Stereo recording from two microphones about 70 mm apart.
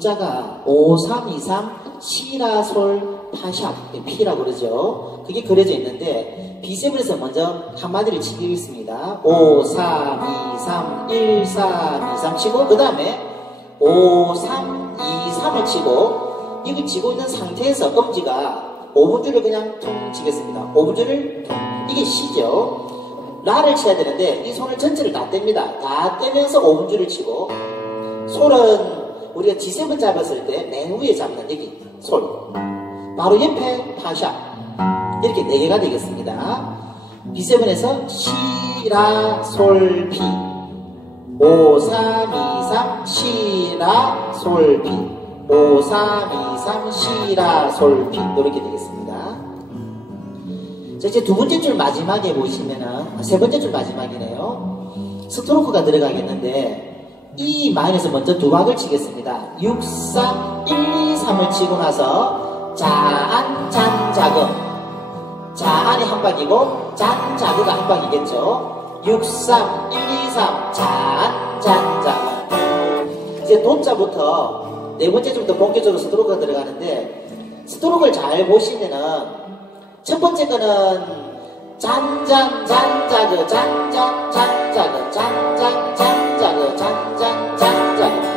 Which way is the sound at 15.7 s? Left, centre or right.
Left.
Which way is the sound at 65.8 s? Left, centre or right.
Left.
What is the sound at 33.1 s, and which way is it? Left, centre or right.
A woman's voice, left.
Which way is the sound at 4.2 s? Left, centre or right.
Left.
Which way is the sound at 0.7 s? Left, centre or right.
Left.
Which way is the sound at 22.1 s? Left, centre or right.
Left.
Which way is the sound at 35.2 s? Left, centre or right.
Left.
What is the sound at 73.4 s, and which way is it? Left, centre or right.
A man's voice, left.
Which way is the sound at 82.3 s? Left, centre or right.
Left.